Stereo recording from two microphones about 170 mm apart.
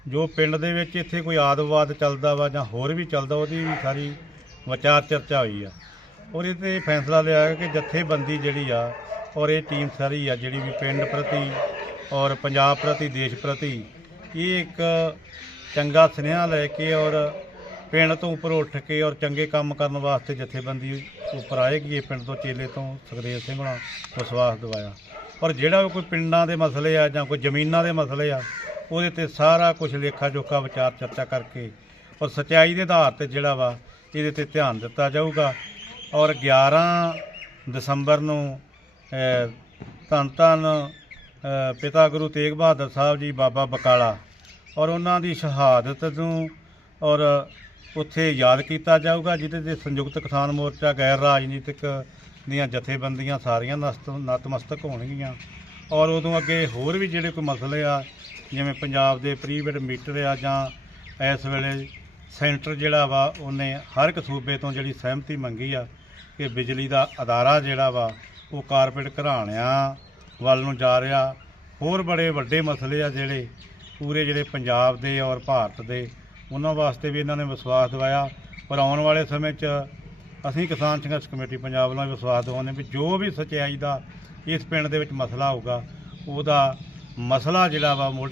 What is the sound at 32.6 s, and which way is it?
A man's voice, 15° right (ahead or behind).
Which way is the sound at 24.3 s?
15° right (ahead or behind).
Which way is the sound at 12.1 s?
25° right (ahead or behind).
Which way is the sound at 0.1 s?
25° right (ahead or behind).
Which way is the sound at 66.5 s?
15° right (ahead or behind).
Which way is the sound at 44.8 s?
15° right (ahead or behind).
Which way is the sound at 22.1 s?
15° right (ahead or behind).